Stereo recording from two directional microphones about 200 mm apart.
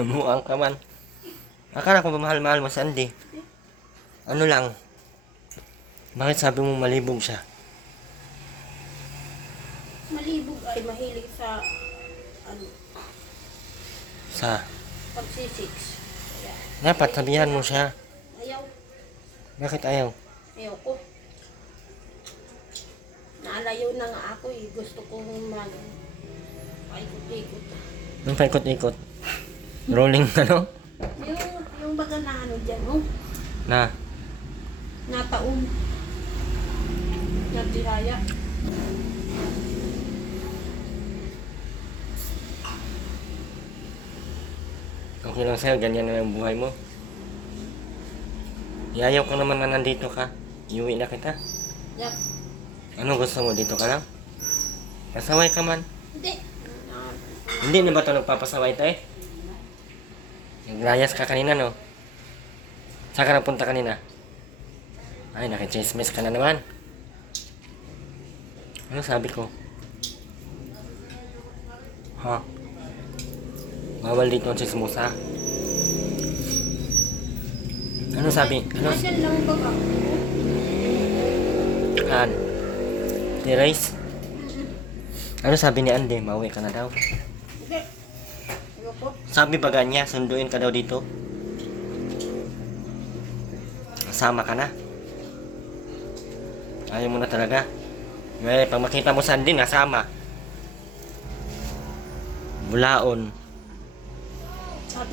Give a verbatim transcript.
Muang ka man. Akala ko mahal-mahal mo si Andy. Ano lang? Bakit sabi mo malibog siya? Malibog ay mahilig sa ano? Sa? Pagsisiks. Dapat sabihan mo siya. Ayaw. Bakit ayaw? Ayaw ko. Naalayo na nga ako eh. Gusto kong mag paikot-ikot. Yung paikot-ikot? Rolling ano? Yung, yung baga na ano dyan, oh. Na? Nataon. Nagdihaya. Okay lang sa'yo, ganyan na yung buhay mo. Yayaw ka naman na nandito ka. Iuwi na kita. Yep. Ano gusto mo? Dito ka lang? Pasaway ka man? Hindi. Hindi na ba ito nagpapasaway tayo? Naglayas ka kanina, no? Saan ka napunta kanina? Ay, nakichismis ka na naman. Ano sabi ko? Ha? Bawal dito ang chismosa. Ano sabi? Ano? Han? Ni Rice? Ano sabi ni Andy? Mauwi ka na daw? Sabi ba ganyan? Sunduin ka daw dito? Kasama ka na? Ayaw mo na talaga? May pag makita mo sa Andy, nasama. Bulaon.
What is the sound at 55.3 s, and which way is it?
Speech, 10° right (ahead or behind).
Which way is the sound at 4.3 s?
20° right (ahead or behind).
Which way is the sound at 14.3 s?
10° right (ahead or behind).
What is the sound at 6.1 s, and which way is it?
Speech, 5° right (ahead or behind).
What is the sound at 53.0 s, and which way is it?
Speech, 10° right (ahead or behind).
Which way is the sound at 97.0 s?
5° left (ahead or behind).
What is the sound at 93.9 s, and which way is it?
Speech, 10° left (ahead or behind).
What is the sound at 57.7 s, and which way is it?
Speech, 20° right (ahead or behind).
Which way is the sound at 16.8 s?
10° right (ahead or behind).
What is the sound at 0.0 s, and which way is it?
Speech, 5° right (ahead or behind).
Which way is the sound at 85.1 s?
10° left (ahead or behind).